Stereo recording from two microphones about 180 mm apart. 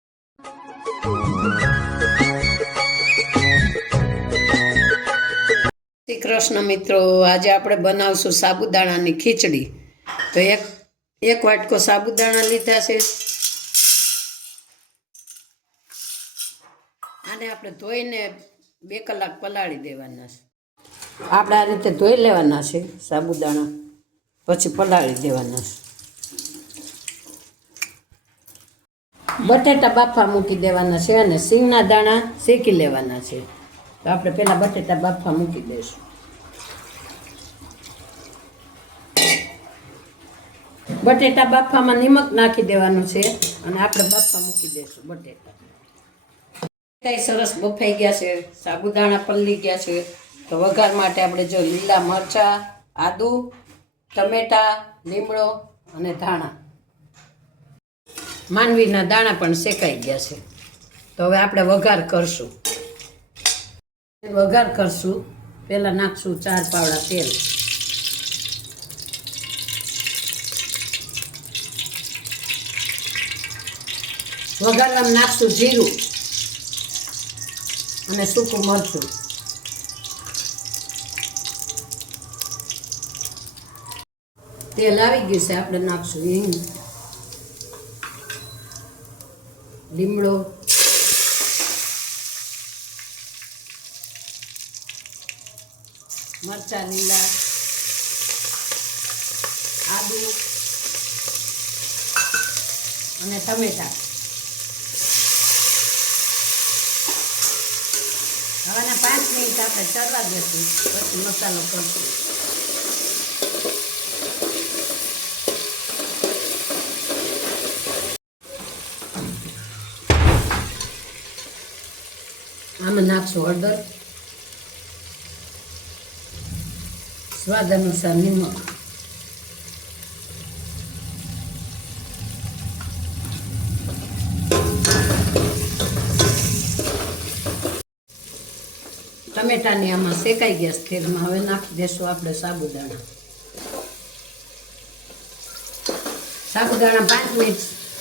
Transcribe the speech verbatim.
શ્રી કૃષ્ણ મિત્રો, આજે આપણે બનાવશું સાબુદાણાની ખીચડી. તો એક એક વાટકો સાબુદાણા લીધા છે. આને આપણે ધોઈને બે કલાક પલાળી દેવાના છે. આપણે આ રીતે ધોઈ લેવાના છે સાબુદાણા, પછી પલાળી દેવાના છે. બટેટા બાફા મૂકી દેવાના છે અને સિંગના દાણા શેકી લેવાના છે. તો આપણે પહેલાં બટેટા બાફા મૂકી દઈશું. બટેટા બાફામાં નિમક નાખી દેવાનું છે અને આપણે બાફા મૂકી દઈશું બટેટા. બટેટા સરસ બફાઈ ગયા છે, સાબુદાણા પલળી ગયા છે. તો વઘાર માટે આપણે જો લીલા મરચાં, આદુ, ટમેટા, લીમડો અને ધાણા, માંડવીના દાણા પણ શેકાઈ ગયા છે. તો હવે આપણે વઘાર કરશું. વઘાર કરશું પહેલાં નાખશું ચાર પાવડા તેલ. વઘારમાં નાખશું જીરું અને સૂકું મરચું. તેલ આવી ગયું છે, આપણે નાખશું હિંગ, લીમડો, મરચાં લીલા, આદુ અને ટમેટા. હવે પાંચ મિનિટ આપણે ચડવા દઈશું, પછી મસાલો કરશું. આમાં નાખશું હળદર, સ્વાદ અનુસાર નિમક, ટમેટાની આમાં શેકાઈ ગયા તેલમાં. હવે નાખી દેશું આપણે સાબુદાણા. સાબુદાણા પાંચ મિનિટ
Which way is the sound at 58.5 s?
30° left (ahead or behind).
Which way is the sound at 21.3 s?
35° right (ahead or behind).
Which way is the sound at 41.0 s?
35° left (ahead or behind).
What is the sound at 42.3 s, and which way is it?
Speech, 40° left (ahead or behind).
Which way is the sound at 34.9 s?
25° left (ahead or behind).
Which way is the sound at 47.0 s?
55° left (ahead or behind).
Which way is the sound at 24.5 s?
35° right (ahead or behind).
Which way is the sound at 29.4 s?
25° left (ahead or behind).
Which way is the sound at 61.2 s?
40° left (ahead or behind).